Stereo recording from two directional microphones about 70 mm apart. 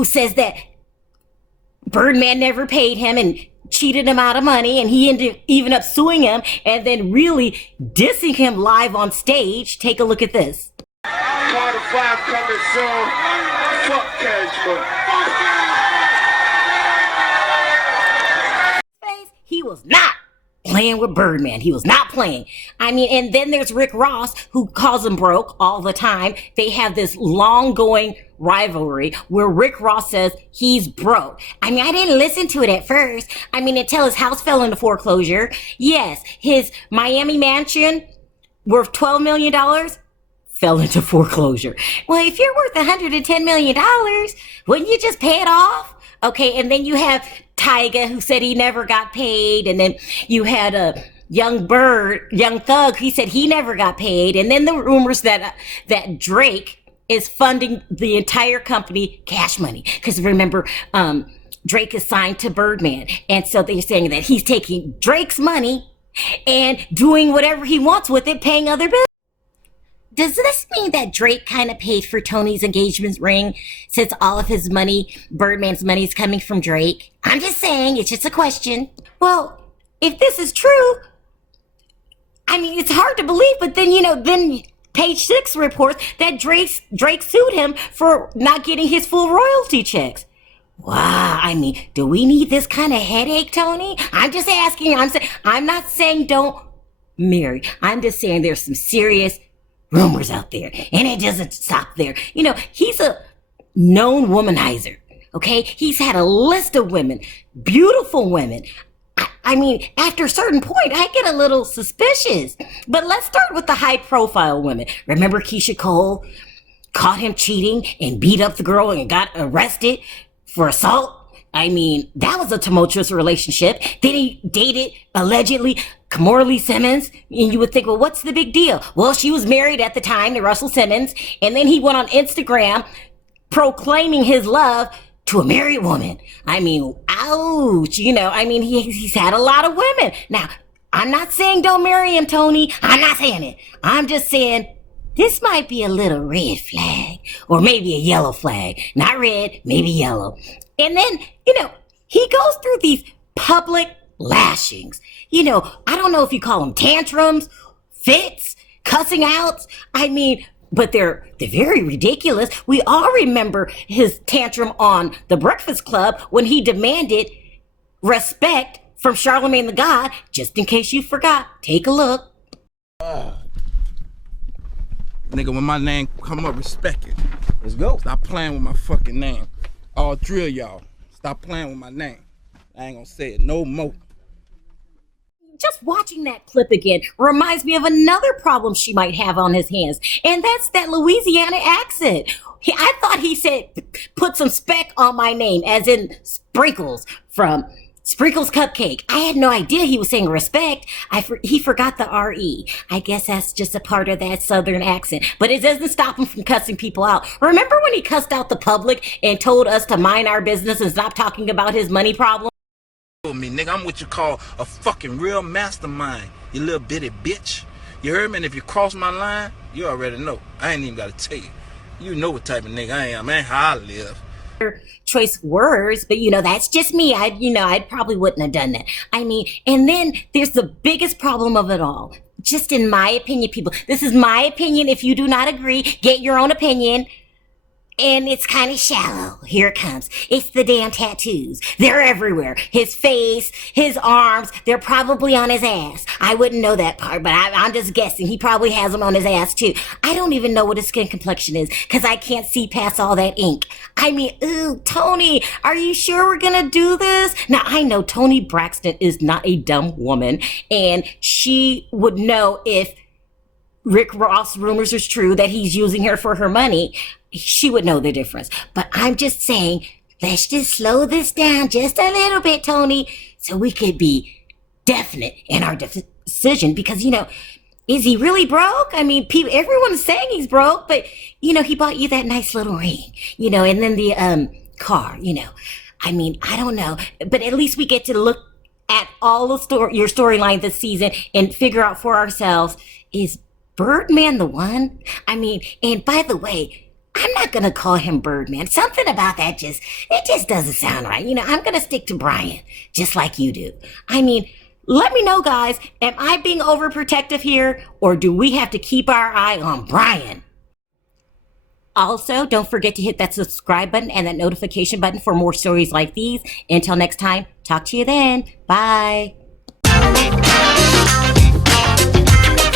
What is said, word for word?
says that Birdman never paid him and cheated him out of money, and he ended even up suing him and then really dissing him live on stage. Take a look at this. Part of five coming soon. Fuck Cashman. He was not playing with Birdman. He was not playing. I mean, and then there's Rick Ross, who calls him broke all the time. They have this long-going rivalry where Rick Ross says he's broke. I mean, I didn't listen to it at first. I mean, until his house fell into foreclosure. Yes, his Miami mansion worth twelve million dollars fell into foreclosure. Well, if you're worth one hundred ten million dollars, wouldn't you just pay it off? Okay, and then you have Tyga, who said he never got paid, and then you had a Young Bird, Young Thug, he said he never got paid, and then the rumors that uh, that Drake is funding the entire company Cash Money, because remember, um, Drake is signed to Birdman, and so they're saying that he's taking Drake's money and doing whatever he wants with it, paying other bills. Does this mean that Drake kind of paid for Tony's engagement ring, since all of his money, Birdman's money, is coming from Drake? I'm just saying, it's just a question. Well, if this is true, I mean, it's hard to believe, but then, you know, then Page Six reports that Drake, Drake sued him for not getting his full royalty checks. Wow, I mean, do we need this kind of headache, Tony? I'm just asking, I'm saying, I'm not saying don't marry. I'm just saying there's some serious rumors out there, and it doesn't stop there. You know, he's a known womanizer, okay? He's had a list of women, beautiful women. I, I mean, after a certain point, I get a little suspicious. But let's start with the high-profile women. Remember Keisha Cole caught him cheating and beat up the girl and got arrested for assault? I mean, that was a tumultuous relationship. Then he dated, allegedly, Kimora Lee Simmons, and you would think, well, what's the big deal? Well, she was married at the time to Russell Simmons, and then he went on Instagram proclaiming his love to a married woman. I mean, ouch, you know, I mean, he, he's had a lot of women. Now, I'm not saying don't marry him, Tony. I'm not saying it. I'm just saying this might be a little red flag, or maybe a yellow flag. Not red, maybe yellow. And then, you know, he goes through these public lashings. You know, I don't know if you call them tantrums, fits, cussing outs. I mean, but they're they're very ridiculous. We all remember his tantrum on The Breakfast Club when he demanded respect from Charlemagne the God. Just in case you forgot, take a look. Uh, nigga, when my name come up, respect it. Let's go. Stop playing with my fucking name. I'll drill y'all. Stop playing with my name. I ain't gonna say it no more. Just watching that clip again reminds me of another problem she might have on his hands, and that's that Louisiana accent. He, I thought he said, put some speck on my name, as in sprinkles from Sprinkles Cupcake. I had no idea he was saying respect. I for, he forgot the R E. I guess that's just a part of that southern accent, but it doesn't stop him from cussing people out. Remember when he cussed out the public and told us to mind our business and stop talking about his money problem? Me, nigga, I'm what you call a fucking real mastermind, you little bitty bitch. You heard me? And if you cross my line, you already know. I ain't even gotta tell you. You know what type of nigga I am, man, how I live. Choice words, but you know, that's just me. I, you know, I probably wouldn't have done that. I mean, and then there's the biggest problem of it all. Just in my opinion, people, this is my opinion. If you do not agree, get your own opinion. And it's kind of shallow. Here it comes. It's the damn tattoos. They're everywhere. His face, his arms, they're probably on his ass. I wouldn't know that part, but I, I'm just guessing. He probably has them on his ass too. I don't even know what his skin complexion is because I can't see past all that ink. I mean, ooh, Tony, are you sure we're gonna do this? Now, I know Toni Braxton is not a dumb woman, and she would know if Rick Ross rumors is true that he's using her for her money. She would know the difference. But I'm just saying, let's just slow this down just a little bit, Tony, so we could be definite in our de- decision. Because, you know, is he really broke? I mean, people, everyone's saying he's broke, but, you know, he bought you that nice little ring, you know, and then the um car, you know. I mean, I don't know. But at least we get to look at all the story, your storyline this season and figure out for ourselves, is Birdman the one? I mean, and by the way, I'm not going to call him Birdman. Something about that just, it just doesn't sound right. You know, I'm going to stick to Brian, just like you do. I mean, let me know, guys, am I being overprotective here, or do we have to keep our eye on Brian? Also, don't forget to hit that subscribe button and that notification button for more stories like these. Until next time, talk to you then. Bye.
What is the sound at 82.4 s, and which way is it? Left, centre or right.
A woman's voice, left.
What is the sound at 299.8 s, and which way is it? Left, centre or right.
A woman's voice, left.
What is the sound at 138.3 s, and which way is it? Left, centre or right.
Speech, left.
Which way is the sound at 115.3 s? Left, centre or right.
Left.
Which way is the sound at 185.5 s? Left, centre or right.
Left.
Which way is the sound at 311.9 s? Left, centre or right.
Left.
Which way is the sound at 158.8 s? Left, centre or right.
Left.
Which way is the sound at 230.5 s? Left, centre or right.
Left.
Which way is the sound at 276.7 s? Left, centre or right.
Left.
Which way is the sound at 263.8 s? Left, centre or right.
Left.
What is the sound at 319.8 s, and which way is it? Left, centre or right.
Music, centre.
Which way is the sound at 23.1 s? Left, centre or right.
Left.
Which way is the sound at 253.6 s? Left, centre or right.
Left.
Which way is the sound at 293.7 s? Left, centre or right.
Left.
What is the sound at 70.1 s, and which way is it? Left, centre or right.
A woman's voice, left.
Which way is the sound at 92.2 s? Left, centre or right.
Left.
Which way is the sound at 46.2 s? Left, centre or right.
Left.